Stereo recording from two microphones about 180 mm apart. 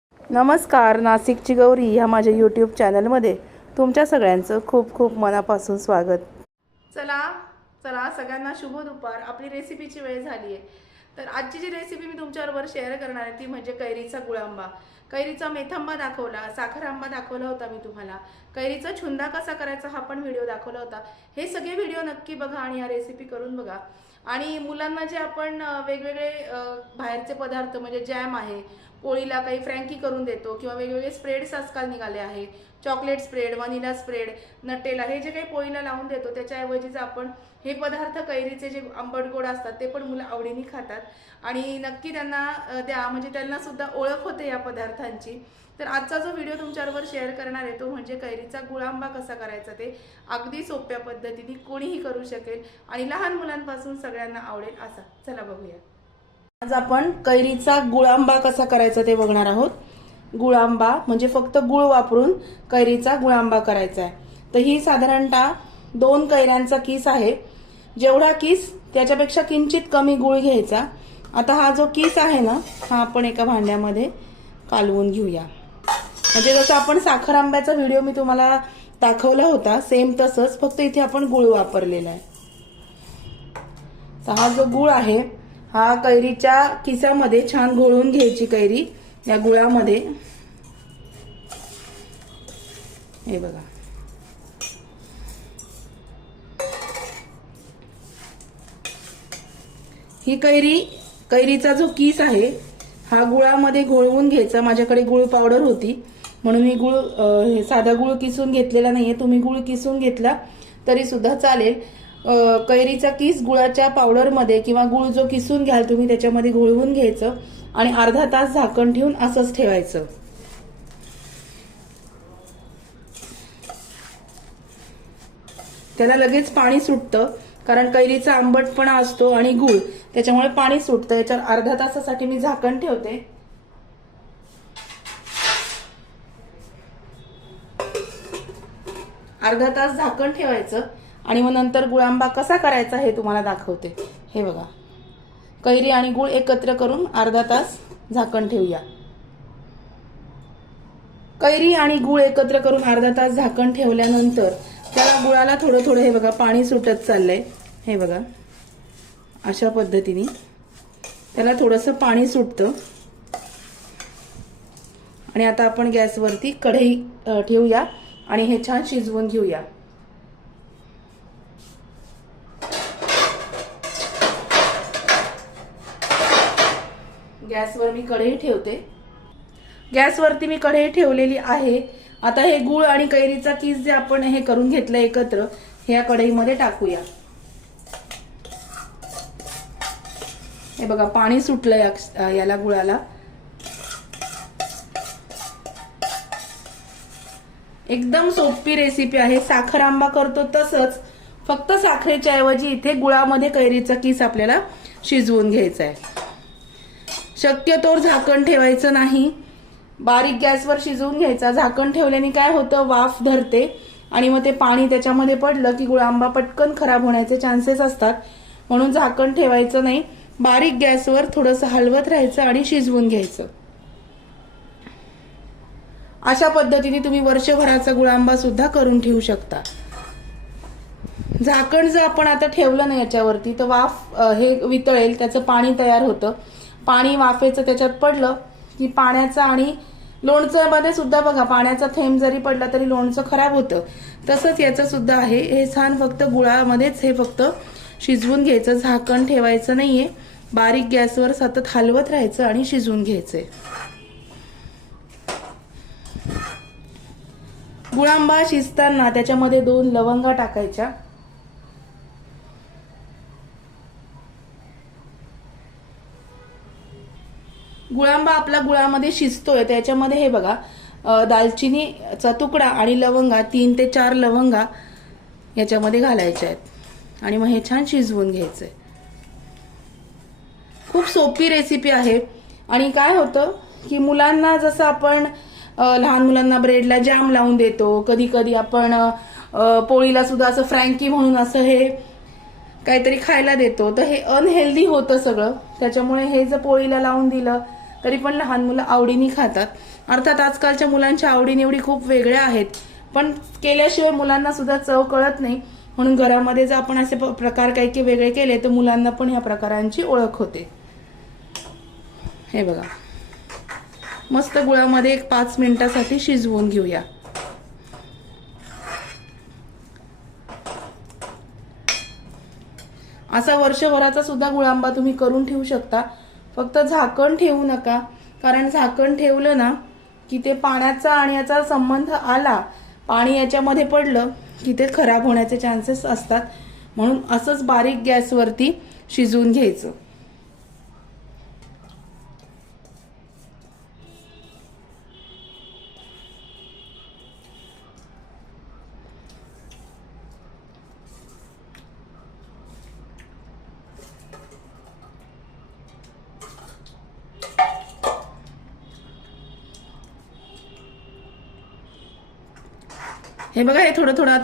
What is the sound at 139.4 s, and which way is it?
A woman's voice, 55° left (ahead or behind).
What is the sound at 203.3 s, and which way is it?
A woman's voice, 35° left (ahead or behind).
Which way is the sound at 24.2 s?
Centre (ahead or behind).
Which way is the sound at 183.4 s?
80° left.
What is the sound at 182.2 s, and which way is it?
A woman's voice, 30° left (ahead or behind).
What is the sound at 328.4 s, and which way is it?
A woman's voice, 55° left (ahead or behind).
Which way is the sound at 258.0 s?
55° left (ahead or behind).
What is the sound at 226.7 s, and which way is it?
A woman's voice, 40° left (ahead or behind).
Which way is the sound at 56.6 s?
15° left (ahead or behind).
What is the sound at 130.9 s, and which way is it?
A woman's voice, 20° right (ahead or behind).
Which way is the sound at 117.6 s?
25° right (ahead or behind).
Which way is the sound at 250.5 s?
65° left (ahead or behind).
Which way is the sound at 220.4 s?
45° left (ahead or behind).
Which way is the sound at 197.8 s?
70° left (ahead or behind).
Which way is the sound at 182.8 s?
50° left (ahead or behind).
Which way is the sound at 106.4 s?
45° right (ahead or behind).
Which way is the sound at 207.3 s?
65° left (ahead or behind).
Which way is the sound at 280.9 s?
65° left (ahead or behind).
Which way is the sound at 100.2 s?
65° right (ahead or behind).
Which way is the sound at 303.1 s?
40° left (ahead or behind).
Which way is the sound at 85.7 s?
15° right (ahead or behind).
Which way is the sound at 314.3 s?
70° left (ahead or behind).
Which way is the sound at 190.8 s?
60° left (ahead or behind).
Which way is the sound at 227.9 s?
55° left (ahead or behind).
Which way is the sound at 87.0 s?
55° right (ahead or behind).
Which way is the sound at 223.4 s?
35° left (ahead or behind).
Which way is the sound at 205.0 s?
65° left (ahead or behind).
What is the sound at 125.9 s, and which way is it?
A woman's voice, 65° right (ahead or behind).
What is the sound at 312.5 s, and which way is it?
A woman's voice, 65° left (ahead or behind).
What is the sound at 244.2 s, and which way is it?
A woman's voice, 55° left (ahead or behind).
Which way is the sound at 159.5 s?
60° right (ahead or behind).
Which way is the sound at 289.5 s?
10° left (ahead or behind).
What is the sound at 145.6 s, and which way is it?
A woman's voice, 25° left (ahead or behind).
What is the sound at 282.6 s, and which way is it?
A woman's voice, 30° left (ahead or behind).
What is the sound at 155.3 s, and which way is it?
A woman's voice, 65° right (ahead or behind).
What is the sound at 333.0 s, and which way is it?
A woman's voice, 25° left (ahead or behind).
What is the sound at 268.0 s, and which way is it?
A woman's voice, 65° left (ahead or behind).